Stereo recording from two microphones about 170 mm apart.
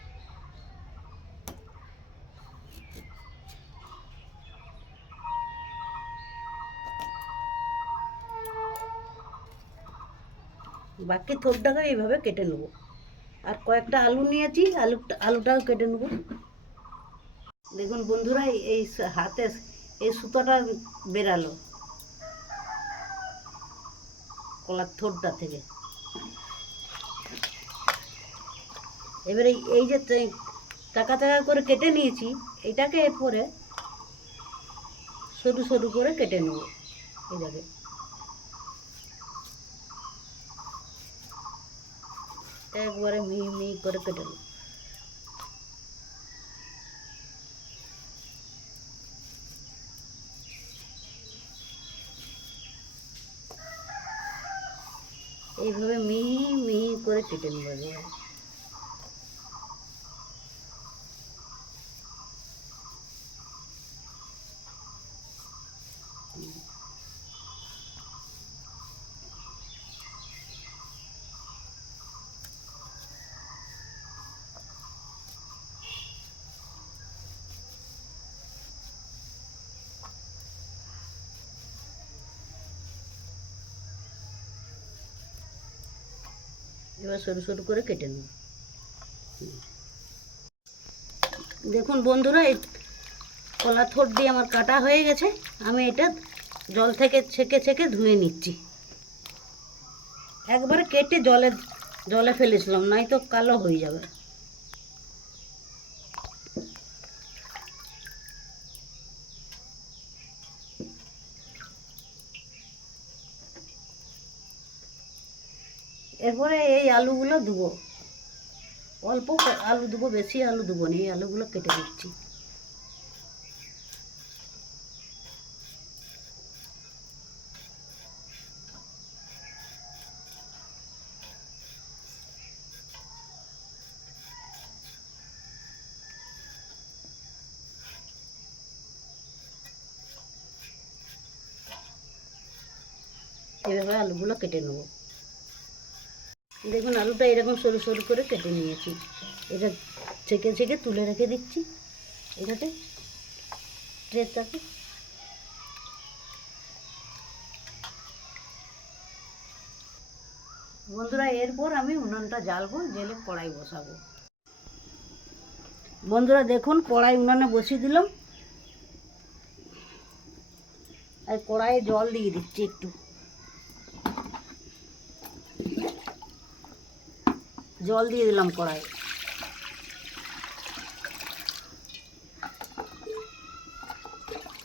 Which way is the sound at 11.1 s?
65° right (ahead or behind).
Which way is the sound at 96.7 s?
85° right.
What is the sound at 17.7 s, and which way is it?
Speech, 45° right (ahead or behind).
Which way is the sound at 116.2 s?
50° right (ahead or behind).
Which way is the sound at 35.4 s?
60° right (ahead or behind).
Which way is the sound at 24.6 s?
50° right (ahead or behind).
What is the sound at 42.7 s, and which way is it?
Speech, 65° right (ahead or behind).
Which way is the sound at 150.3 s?
55° right (ahead or behind).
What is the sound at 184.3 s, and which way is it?
Water, 30° left (ahead or behind).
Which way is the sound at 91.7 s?
85° right.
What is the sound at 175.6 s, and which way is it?
Toilet flush, 25° left (ahead or behind).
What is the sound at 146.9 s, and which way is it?
Speech, 60° right (ahead or behind).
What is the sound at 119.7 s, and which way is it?
Speech, 70° right (ahead or behind).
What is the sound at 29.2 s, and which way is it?
Speech, 65° right (ahead or behind).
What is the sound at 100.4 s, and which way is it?
Speech, 55° right (ahead or behind).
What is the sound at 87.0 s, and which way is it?
Speech, 70° right (ahead or behind).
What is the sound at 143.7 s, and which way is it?
Speech, 60° right (ahead or behind).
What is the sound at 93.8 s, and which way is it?
Speech, 75° right (ahead or behind).